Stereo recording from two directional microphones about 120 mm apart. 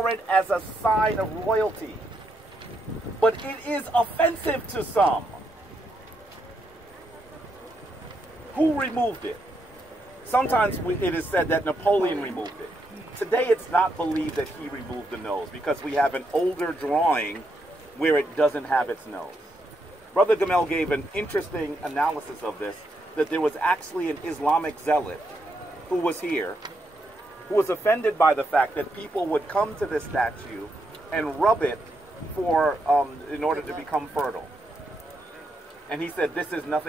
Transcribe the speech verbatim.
it as a sign of royalty. But it is offensive to some. Who removed it? Sometimes it is said that Napoleon removed it. Today it's not believed that he removed the nose because we have an older drawing where it doesn't have its nose. Brother Gamel gave an interesting analysis of this, that there was actually an Islamic zealot who was here, who was offended by the fact that people would come to this statue and rub it for, um, in order to become fertile. And he said, this is nothing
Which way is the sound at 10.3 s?
15° left (ahead or behind).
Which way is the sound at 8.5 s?
10° left (ahead or behind).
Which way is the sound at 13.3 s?
15° left (ahead or behind).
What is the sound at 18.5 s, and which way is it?
A man's voice, 10° left (ahead or behind).